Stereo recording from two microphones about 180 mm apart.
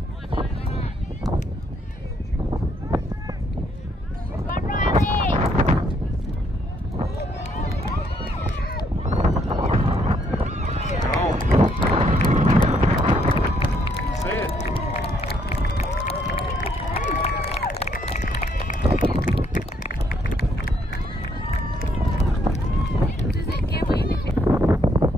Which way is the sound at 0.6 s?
30° left (ahead or behind).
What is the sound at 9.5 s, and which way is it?
Clip-clop, 35° right (ahead or behind).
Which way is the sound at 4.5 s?
50° left (ahead or behind).